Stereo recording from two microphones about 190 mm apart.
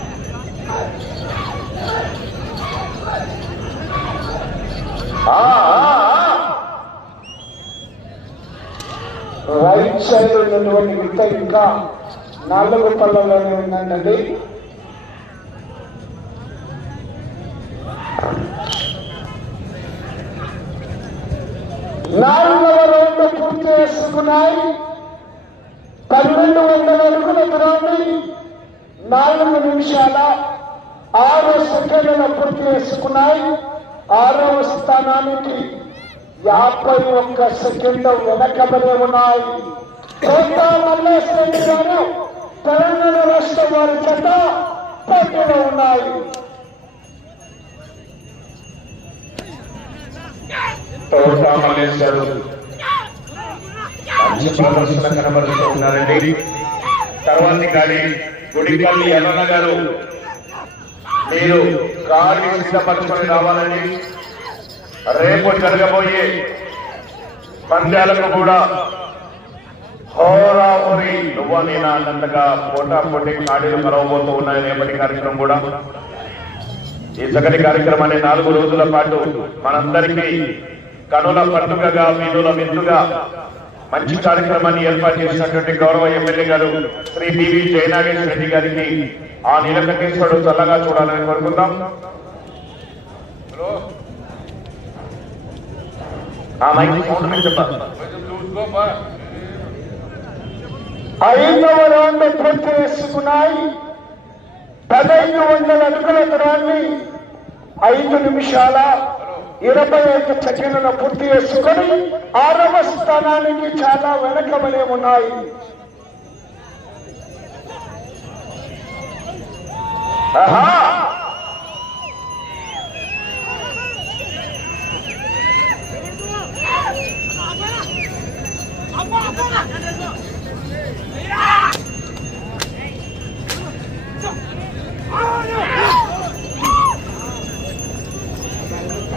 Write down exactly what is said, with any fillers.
Right side ఉన్నటువంటి wicket ఇంకా నాలుగు పళ్ళలోనే ఉందండి. నాలుగవ రౌండ్ పూర్తి చేసుకున్నాయి. పన్నెండు వందల అడుగుల దూరాన్ని నాలుగు నిమిషాల ఆరు సెకండ్ల పూర్తి చేసుకున్నాయి. ఆరవ స్థానానికి యాభై ఒక్క సెకండ్ వెనకబడి ఉన్నాయి. కోట మల్లేశ్వరి గారు తెలంగాణ రాష్ట్రం వారి జత పోటీలో ఉన్నాయి. కోట మల్లేశ్వరు మంచి ప్రదర్శన కనబరుస్తున్నారండి. తర్వాతి గాడి గుడిపల్లి ఎర్రన్న గారు మీరు గాడి సిద్ధపరచుకొని రావాలండి. రేపు జరగబోయే పంద్యాలకు కూడా హోరాహోరీ నువ్వు నేను అన్నంతగా పోటా పోటీ కాడీలు కలవబోతూ ఉన్నాయి. రేపటి కార్యక్రమం కూడా ఈ చక్కటి కార్యక్రమాన్ని నాలుగు రోజుల పాటు మనందరికీ కనుల పండుగగా వీధుల విందుగా మంచి కార్యక్రమాన్ని ఏర్పాటు చేసినటువంటి గౌరవ ఎమ్మెల్యే గారు శ్రీ బివి జయనాగేశ్వర రెడ్డి గారికి ఆ నీలకంఠేశ్వరుడు చల్లగా చూడాలని కోరుకుందాం. ఐదవ రౌండ్ పూర్తి చేసుకున్నాయి. పదహైదు వందల అడుగుల దూరాన్ని ఐదు నిమిషాల ఇరవై ఐదు సెకండ్ల పూర్తి చేసుకొని ఆరవ స్థానానికి చాలా వెనకబడి ఉన్నాయి.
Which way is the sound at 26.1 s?
25° left (ahead or behind).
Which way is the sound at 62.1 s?
25° left (ahead or behind).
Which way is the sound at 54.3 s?
60° left (ahead or behind).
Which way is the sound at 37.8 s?
25° left (ahead or behind).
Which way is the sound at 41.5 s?
45° left (ahead or behind).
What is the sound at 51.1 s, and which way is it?
A man's voice, 55° left (ahead or behind).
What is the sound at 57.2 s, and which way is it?
A man's voice, 50° left (ahead or behind).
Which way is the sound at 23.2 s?
25° left (ahead or behind).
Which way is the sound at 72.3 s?
10° left (ahead or behind).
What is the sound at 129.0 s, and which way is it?
Vehicle, 25° right (ahead or behind).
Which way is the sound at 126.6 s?
Centre (ahead or behind).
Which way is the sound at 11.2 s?
25° left (ahead or behind).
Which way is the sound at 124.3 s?
50° right (ahead or behind).